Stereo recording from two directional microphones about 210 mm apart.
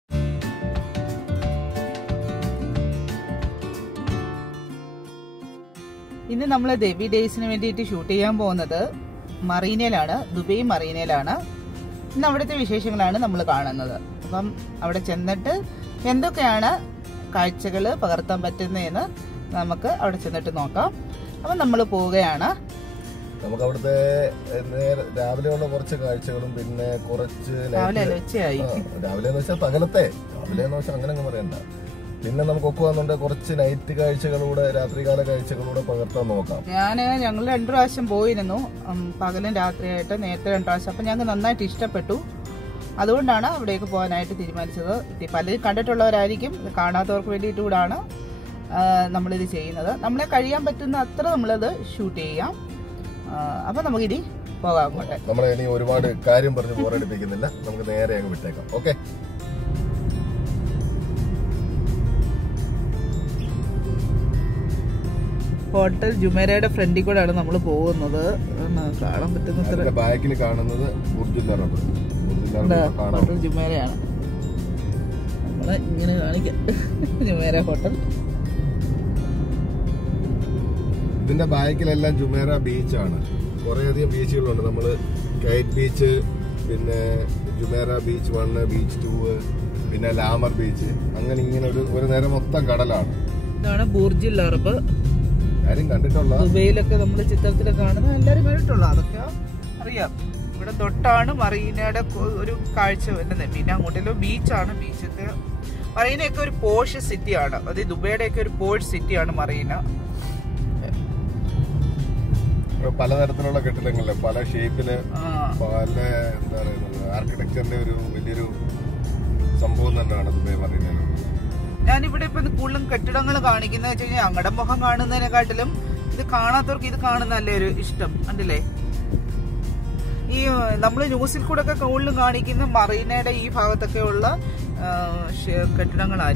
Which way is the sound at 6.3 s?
Centre (ahead or behind).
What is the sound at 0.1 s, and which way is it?
Music, centre (ahead or behind).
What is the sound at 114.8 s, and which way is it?
Speech, 5° left (ahead or behind).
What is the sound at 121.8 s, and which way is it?
Speech, 10° left (ahead or behind).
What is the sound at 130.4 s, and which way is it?
Speech, 15° left (ahead or behind).